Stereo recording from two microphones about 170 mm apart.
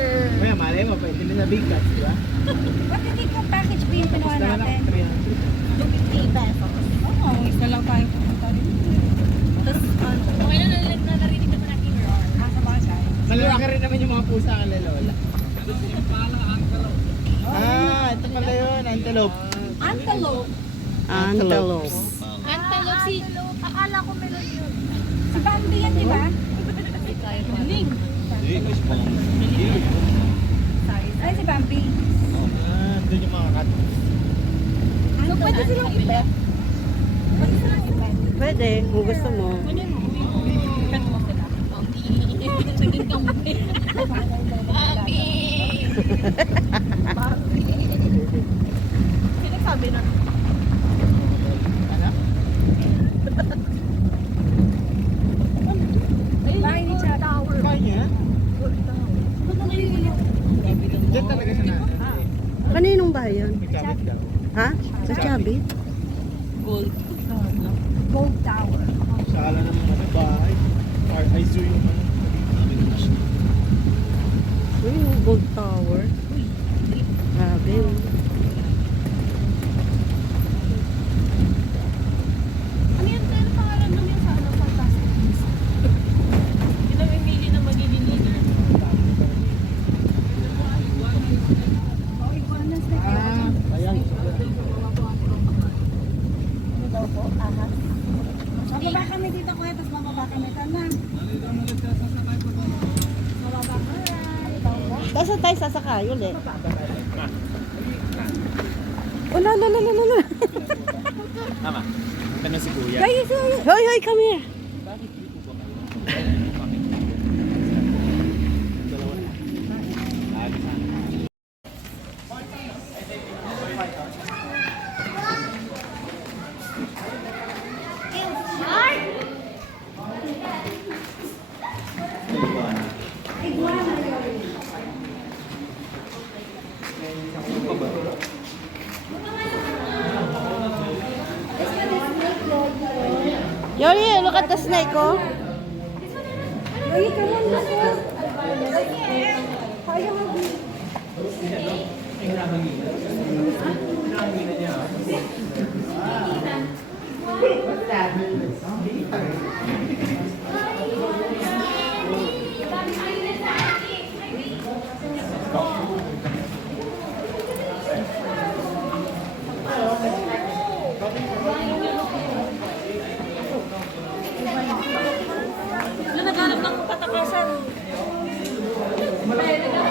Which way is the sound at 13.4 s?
60° left (ahead or behind).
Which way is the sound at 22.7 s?
40° left (ahead or behind).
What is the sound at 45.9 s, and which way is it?
Speech, 5° left (ahead or behind).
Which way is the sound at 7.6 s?
55° left (ahead or behind).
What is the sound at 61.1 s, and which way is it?
Speech, 75° left (ahead or behind).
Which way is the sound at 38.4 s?
10° left (ahead or behind).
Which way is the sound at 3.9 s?
70° left (ahead or behind).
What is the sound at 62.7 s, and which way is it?
Speech, 15° left (ahead or behind).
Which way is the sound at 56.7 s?
70° left (ahead or behind).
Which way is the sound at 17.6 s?
90° left.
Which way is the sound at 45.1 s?
45° left (ahead or behind).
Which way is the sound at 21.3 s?
80° left.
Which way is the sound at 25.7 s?
65° left (ahead or behind).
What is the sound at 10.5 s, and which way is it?
Vehicle, 65° left (ahead or behind).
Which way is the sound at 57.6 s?
90° left.